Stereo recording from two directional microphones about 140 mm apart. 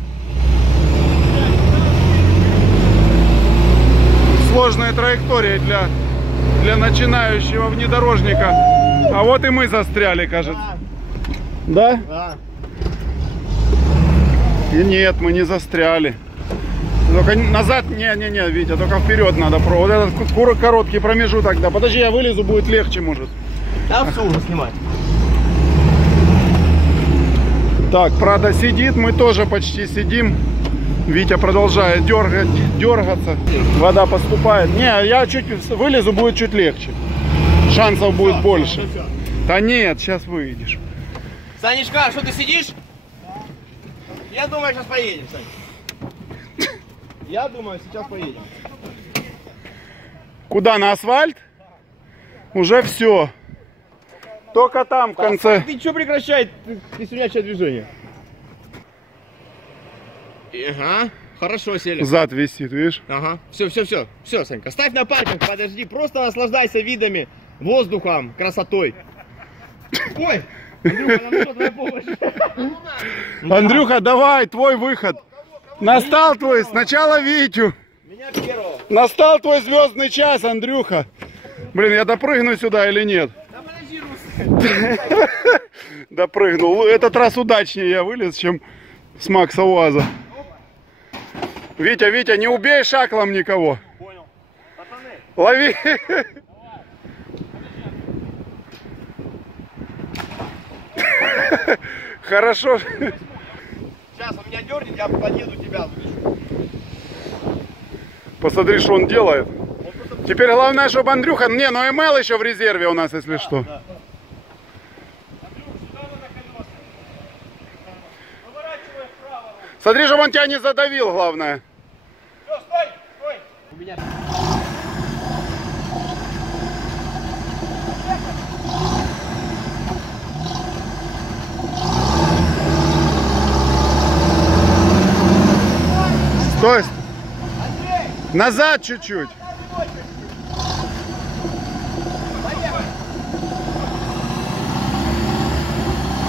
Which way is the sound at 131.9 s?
Centre (ahead or behind).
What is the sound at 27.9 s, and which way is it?
Speech, 40° left (ahead or behind).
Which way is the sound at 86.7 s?
5° left (ahead or behind).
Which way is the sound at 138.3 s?
5° left (ahead or behind).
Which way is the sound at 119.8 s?
10° left (ahead or behind).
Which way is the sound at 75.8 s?
45° left (ahead or behind).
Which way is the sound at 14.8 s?
5° right (ahead or behind).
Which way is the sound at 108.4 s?
10° left (ahead or behind).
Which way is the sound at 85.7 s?
5° left (ahead or behind).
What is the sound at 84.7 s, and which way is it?
Speech, 15° left (ahead or behind).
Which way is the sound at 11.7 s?
30° right (ahead or behind).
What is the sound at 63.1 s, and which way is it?
Speech, 90° left.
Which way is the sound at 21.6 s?
45° left (ahead or behind).